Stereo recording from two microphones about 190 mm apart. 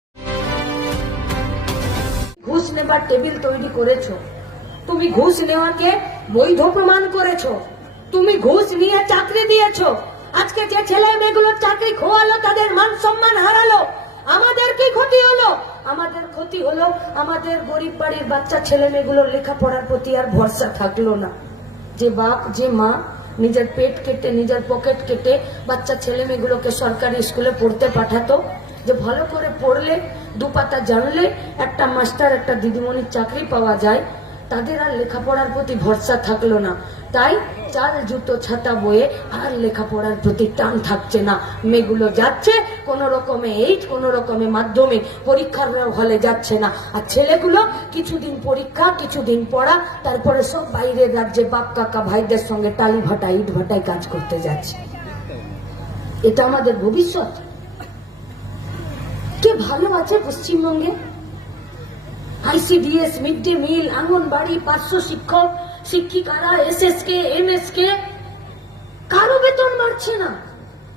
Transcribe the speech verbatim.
ঘুষ নেবার টেবিল তৈরি করেছো, তুমি ঘুষ নেওয়াকে বৈধ প্রমাণ করেছো, তুমি ঘুষ নিয়ে চাকরি দিয়েছো। আজকে যে ছেলে মেয়েগুলোর চাকরি খোয়ালো, তাদের মান সম্মান হারালো, আমাদের কি ক্ষতি হলো? আমাদের ক্ষতি হলো আমাদের গরিব বাড়ির বাচ্চা ছেলে মেয়েগুলোর লেখাপড়ার প্রতি আর ভরসা থাকলো না। যে বাপ যে মা নিজের পেট কেটে নিজের পকেট কেটে বাচ্চা ছেলে মেয়েগুলোকে সরকারি স্কুলে পড়তে পাঠাতো, যে ভালো করে পড়লে দু পাতা জানলে একটা মাস্টার একটা দিদিমণির চাকরি পাওয়া যায়, তাদের আর লেখাপড়ার প্রতি ভরসা থাকলো না। তাই চাল জুতো ছাতা বয়ে আর লেখাপড়ার প্রতি টান থাকছে না। মেয়েগুলো যাচ্ছে কোন রকমে এইট কোন রকমে মাধ্যমিক পরীক্ষার হলে যাচ্ছে না, আর ছেলেগুলো কিছুদিন পরীক্ষা কিছুদিন পড়া, তারপরে সব বাইরের রাজ্যে বাপ কাকা ভাইদের সঙ্গে টালি ভাটা ইট ভাটায় কাজ করতে যাচ্ছে। এটা আমাদের ভবিষ্যৎ? কে ভালো আছে পশ্চিমবঙ্গে? ICDS, mid day meal, anganwadi, পার্শ্ব শিক্ষক শিক্ষিকারা, S S K, M S K, কারো বেতন বাড়ছে না।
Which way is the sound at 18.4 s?
15° left (ahead or behind).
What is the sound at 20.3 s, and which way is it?
Speech, 15° left (ahead or behind).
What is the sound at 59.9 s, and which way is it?
A woman's voice, 15° left (ahead or behind).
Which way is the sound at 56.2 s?
15° left (ahead or behind).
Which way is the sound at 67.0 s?
20° left (ahead or behind).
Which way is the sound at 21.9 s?
15° left (ahead or behind).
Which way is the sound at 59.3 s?
15° left (ahead or behind).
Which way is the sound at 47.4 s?
15° left (ahead or behind).